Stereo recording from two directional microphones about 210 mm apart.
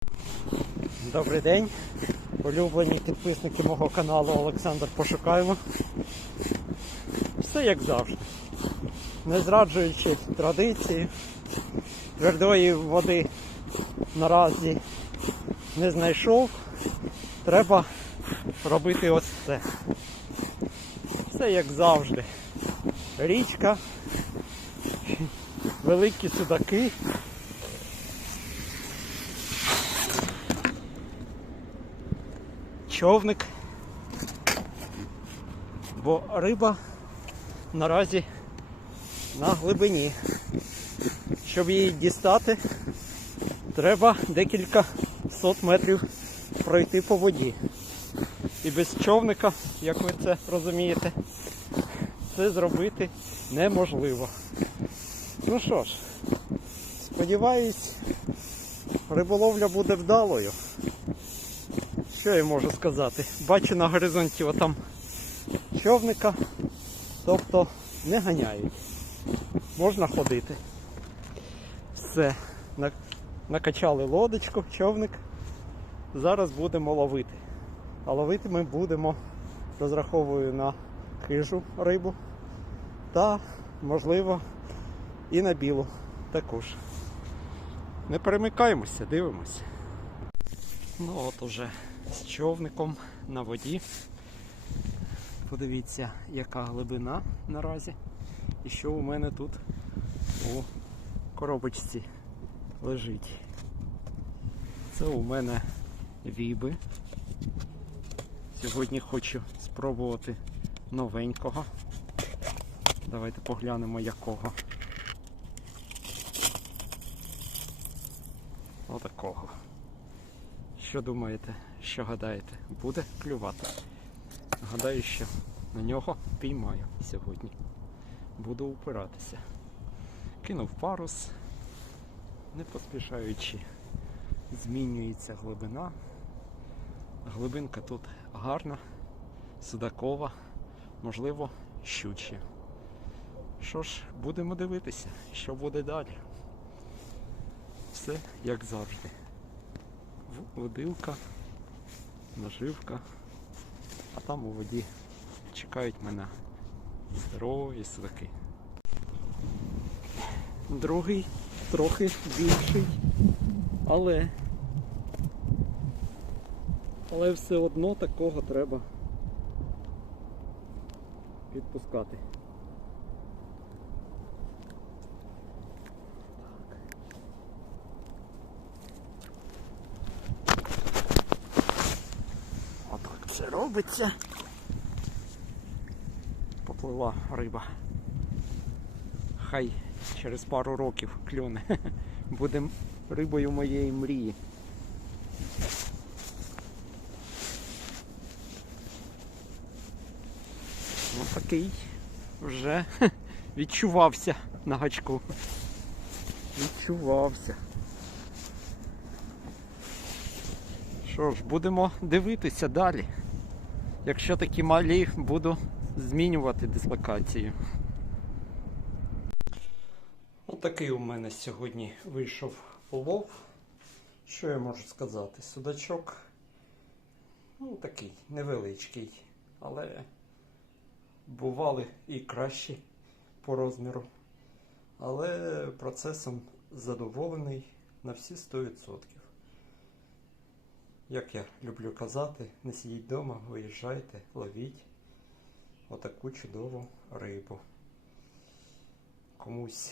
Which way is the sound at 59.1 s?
15° right (ahead or behind).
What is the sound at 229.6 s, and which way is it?
Speech, 15° left (ahead or behind).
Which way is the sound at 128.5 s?
10° left (ahead or behind).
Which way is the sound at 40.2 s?
50° left (ahead or behind).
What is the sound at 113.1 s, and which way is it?
Speech, 10° left (ahead or behind).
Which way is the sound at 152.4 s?
5° left (ahead or behind).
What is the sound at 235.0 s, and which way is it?
Speech, 15° left (ahead or behind).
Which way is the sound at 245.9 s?
15° left (ahead or behind).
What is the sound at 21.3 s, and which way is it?
Speech, 10° right (ahead or behind).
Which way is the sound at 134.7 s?
10° left (ahead or behind).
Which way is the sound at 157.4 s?
Centre (ahead or behind).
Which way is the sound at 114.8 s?
40° right (ahead or behind).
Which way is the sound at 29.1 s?
Centre (ahead or behind).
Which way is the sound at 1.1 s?
15° right (ahead or behind).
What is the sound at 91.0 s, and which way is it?
Speech, 5° left (ahead or behind).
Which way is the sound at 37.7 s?
Centre (ahead or behind).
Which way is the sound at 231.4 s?
10° left (ahead or behind).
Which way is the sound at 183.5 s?
15° right (ahead or behind).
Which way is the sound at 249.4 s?
10° left (ahead or behind).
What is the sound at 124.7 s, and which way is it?
Speech, 5° left (ahead or behind).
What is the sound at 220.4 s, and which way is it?
Speech, centre (ahead or behind).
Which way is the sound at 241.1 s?
10° left (ahead or behind).